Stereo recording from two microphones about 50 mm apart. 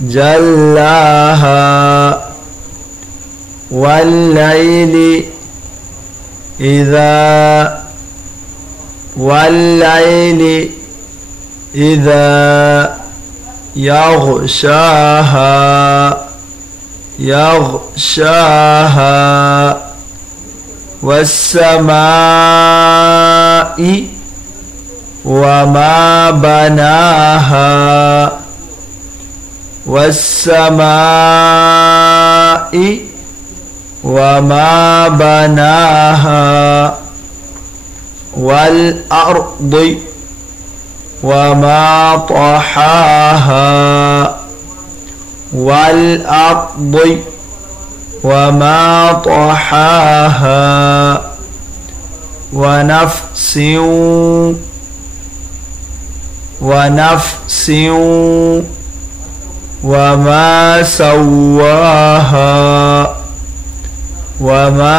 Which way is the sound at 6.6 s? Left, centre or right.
Centre.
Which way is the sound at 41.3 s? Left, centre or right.
Centre.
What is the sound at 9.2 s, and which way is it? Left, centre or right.
Speech, centre.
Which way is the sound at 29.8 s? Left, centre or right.
Centre.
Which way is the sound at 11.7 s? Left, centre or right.
Centre.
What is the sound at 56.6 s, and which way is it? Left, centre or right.
Mantra, centre.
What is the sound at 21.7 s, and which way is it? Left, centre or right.
Mantra, centre.